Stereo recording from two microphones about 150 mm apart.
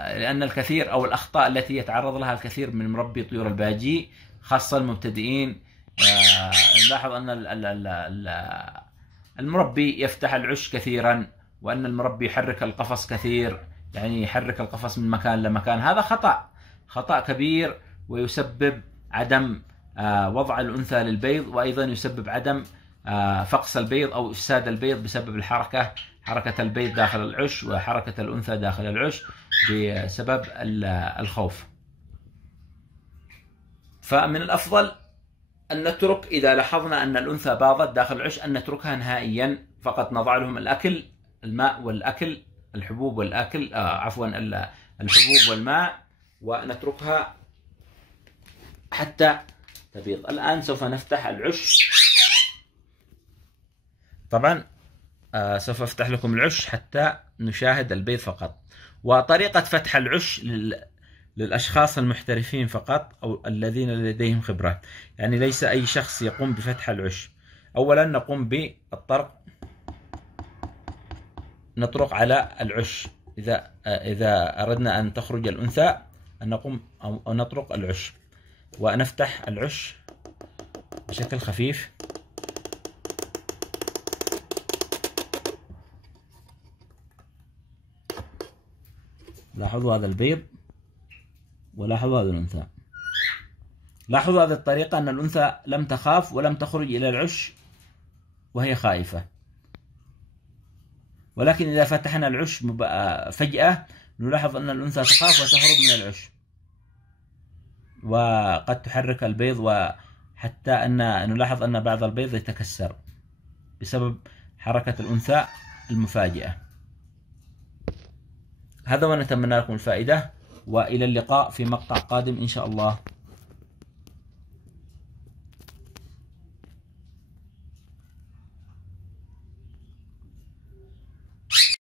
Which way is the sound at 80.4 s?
5° right (ahead or behind).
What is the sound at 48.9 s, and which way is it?
Speech, 25° left (ahead or behind).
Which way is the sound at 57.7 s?
15° left (ahead or behind).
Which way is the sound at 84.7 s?
15° right (ahead or behind).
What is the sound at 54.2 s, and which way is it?
Speech, 5° left (ahead or behind).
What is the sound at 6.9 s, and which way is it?
Speech, 10° left (ahead or behind).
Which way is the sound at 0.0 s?
5° left (ahead or behind).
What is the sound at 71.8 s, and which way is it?
Speech, 40° left (ahead or behind).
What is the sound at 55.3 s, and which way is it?
Speech, 15° left (ahead or behind).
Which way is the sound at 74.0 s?
35° left (ahead or behind).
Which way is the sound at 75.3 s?
40° left (ahead or behind).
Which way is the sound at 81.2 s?
15° left (ahead or behind).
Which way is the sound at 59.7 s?
Centre (ahead or behind).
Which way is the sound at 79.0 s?
10° left (ahead or behind).